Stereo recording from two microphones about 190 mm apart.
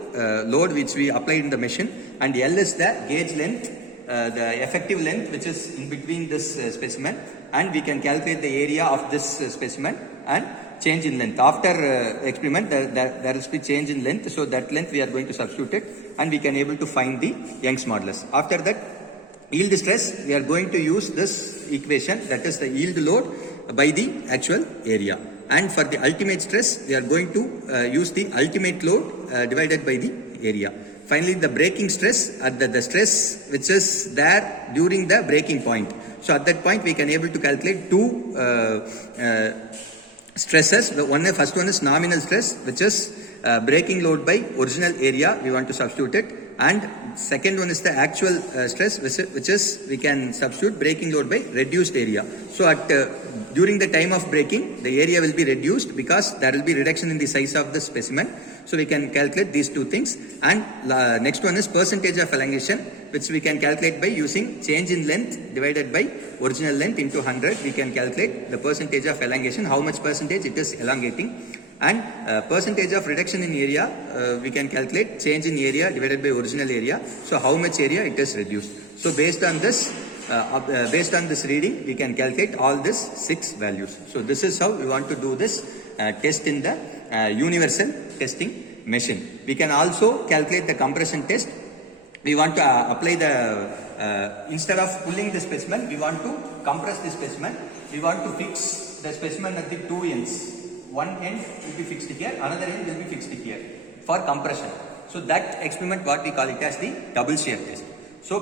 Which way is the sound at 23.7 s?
65° left (ahead or behind).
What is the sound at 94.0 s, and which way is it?
Speech, 65° left (ahead or behind).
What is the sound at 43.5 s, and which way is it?
A man's voice, 55° left (ahead or behind).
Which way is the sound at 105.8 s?
35° left (ahead or behind).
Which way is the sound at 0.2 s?
55° left (ahead or behind).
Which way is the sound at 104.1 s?
30° left (ahead or behind).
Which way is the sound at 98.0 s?
40° left (ahead or behind).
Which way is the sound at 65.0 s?
55° left (ahead or behind).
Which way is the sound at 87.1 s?
50° left (ahead or behind).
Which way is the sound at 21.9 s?
45° left (ahead or behind).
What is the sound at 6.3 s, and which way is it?
A man's voice, 40° left (ahead or behind).